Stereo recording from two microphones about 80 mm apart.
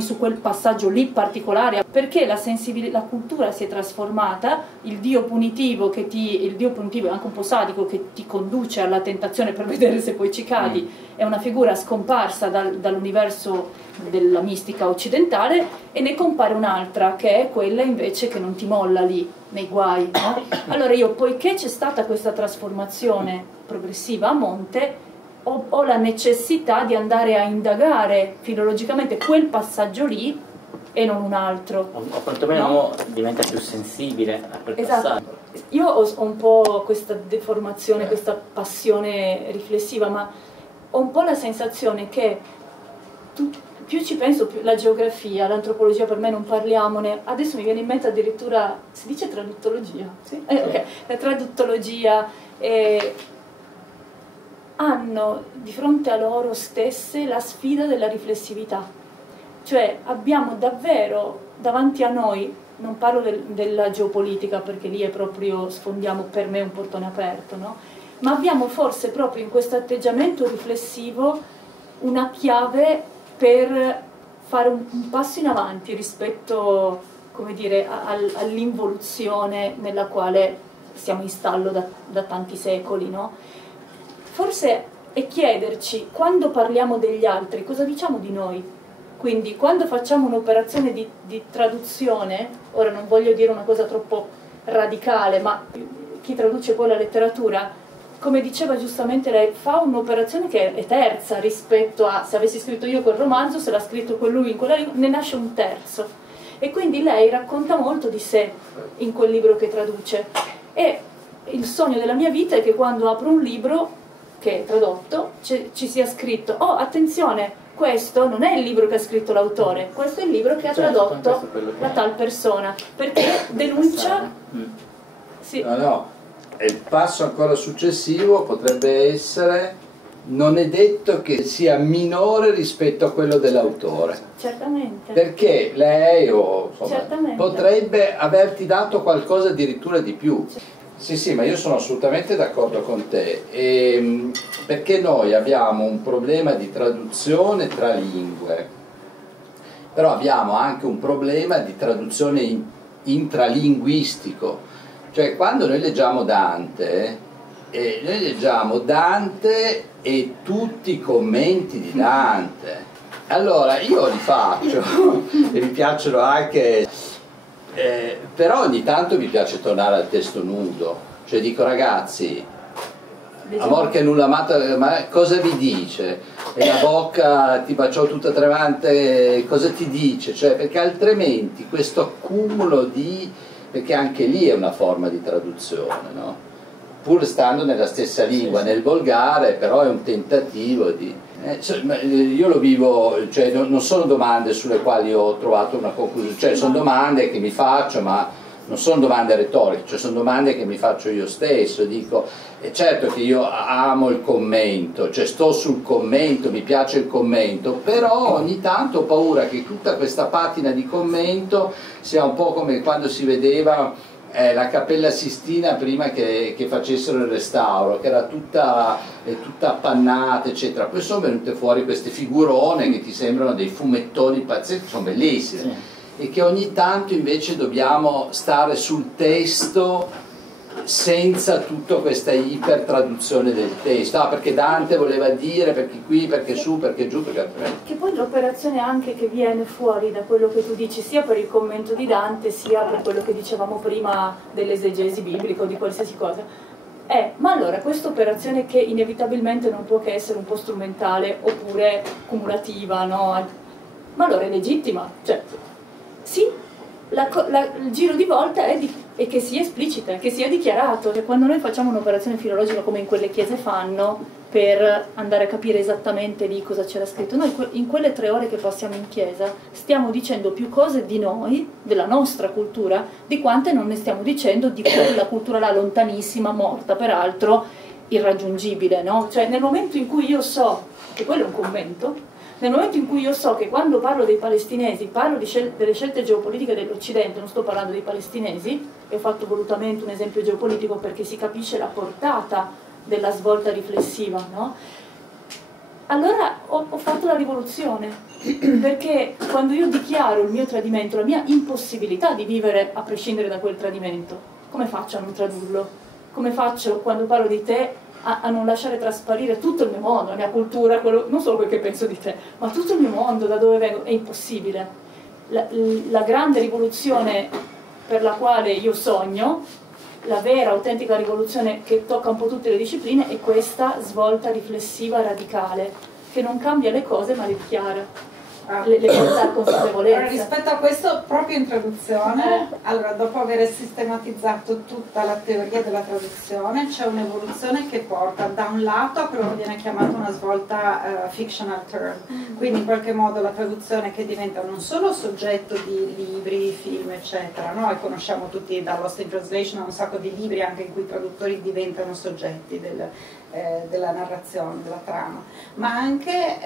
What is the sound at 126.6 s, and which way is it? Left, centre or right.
Speech, left.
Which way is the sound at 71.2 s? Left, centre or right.
Centre.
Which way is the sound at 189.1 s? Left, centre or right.
Centre.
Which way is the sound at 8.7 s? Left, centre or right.
Centre.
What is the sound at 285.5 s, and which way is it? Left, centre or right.
A woman's voice, centre.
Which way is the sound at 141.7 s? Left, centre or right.
Centre.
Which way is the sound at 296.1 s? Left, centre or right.
Centre.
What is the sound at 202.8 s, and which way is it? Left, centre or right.
Speech, centre.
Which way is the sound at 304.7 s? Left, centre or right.
Centre.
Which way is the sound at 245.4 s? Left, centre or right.
Right.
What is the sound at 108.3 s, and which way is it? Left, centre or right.
A woman's voice, centre.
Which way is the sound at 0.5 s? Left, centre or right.
Centre.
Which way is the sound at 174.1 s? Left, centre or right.
Centre.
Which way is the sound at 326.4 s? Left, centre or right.
Centre.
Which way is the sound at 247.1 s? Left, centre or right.
Centre.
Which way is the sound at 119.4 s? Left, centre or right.
Centre.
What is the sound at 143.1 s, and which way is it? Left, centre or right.
Speech, centre.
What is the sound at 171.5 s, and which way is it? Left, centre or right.
A man's voice, centre.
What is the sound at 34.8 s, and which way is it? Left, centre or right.
Speech, centre.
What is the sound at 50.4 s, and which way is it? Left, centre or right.
A woman's voice, centre.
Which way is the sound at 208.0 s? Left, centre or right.
Centre.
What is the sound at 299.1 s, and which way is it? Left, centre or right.
A woman's voice, centre.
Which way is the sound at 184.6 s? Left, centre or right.
Centre.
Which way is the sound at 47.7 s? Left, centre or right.
Centre.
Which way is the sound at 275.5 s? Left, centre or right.
Centre.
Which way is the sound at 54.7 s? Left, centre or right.
Centre.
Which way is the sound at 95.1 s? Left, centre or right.
Centre.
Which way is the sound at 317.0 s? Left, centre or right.
Centre.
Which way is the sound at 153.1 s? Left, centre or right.
Centre.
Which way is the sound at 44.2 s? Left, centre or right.
Centre.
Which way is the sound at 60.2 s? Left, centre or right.
Centre.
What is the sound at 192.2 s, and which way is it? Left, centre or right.
Speech, centre.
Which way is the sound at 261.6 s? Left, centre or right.
Centre.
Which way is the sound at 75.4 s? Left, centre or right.
Centre.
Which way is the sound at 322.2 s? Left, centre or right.
Centre.